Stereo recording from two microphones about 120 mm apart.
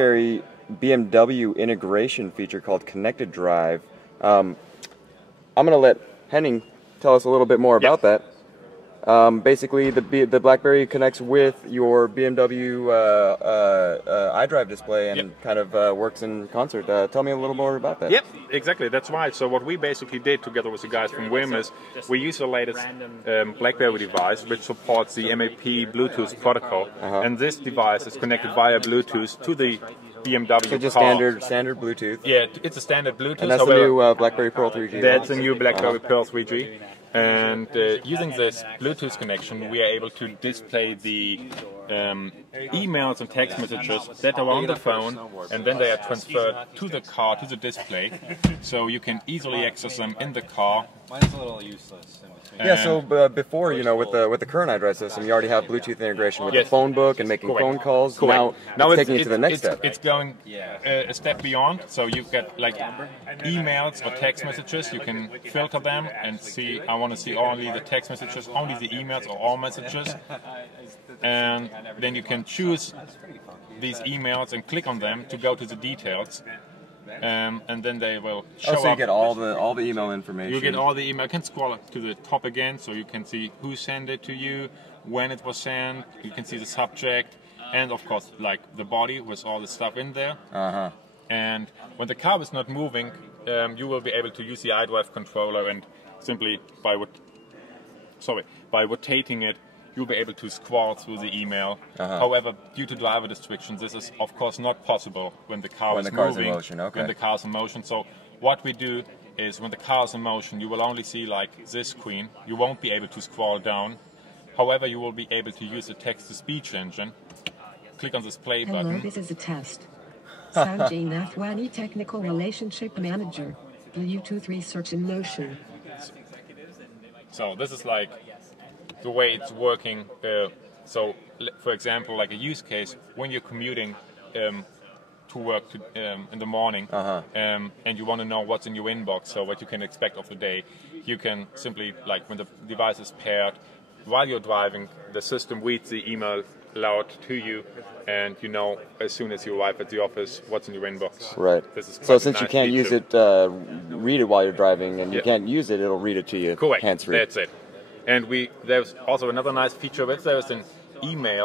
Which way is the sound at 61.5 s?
55° left (ahead or behind).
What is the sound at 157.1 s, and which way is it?
A man's voice, 5° left (ahead or behind).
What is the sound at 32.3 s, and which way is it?
Speech, 50° left (ahead or behind).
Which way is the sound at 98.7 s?
35° left (ahead or behind).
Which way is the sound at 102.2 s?
50° left (ahead or behind).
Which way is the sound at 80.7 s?
55° left (ahead or behind).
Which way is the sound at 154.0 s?
40° left (ahead or behind).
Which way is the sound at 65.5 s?
60° left (ahead or behind).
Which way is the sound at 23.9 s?
35° left (ahead or behind).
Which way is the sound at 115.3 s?
50° left (ahead or behind).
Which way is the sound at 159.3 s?
25° left (ahead or behind).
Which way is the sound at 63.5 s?
40° left (ahead or behind).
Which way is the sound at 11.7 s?
20° right (ahead or behind).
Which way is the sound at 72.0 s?
50° left (ahead or behind).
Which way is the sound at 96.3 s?
30° left (ahead or behind).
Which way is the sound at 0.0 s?
25° right (ahead or behind).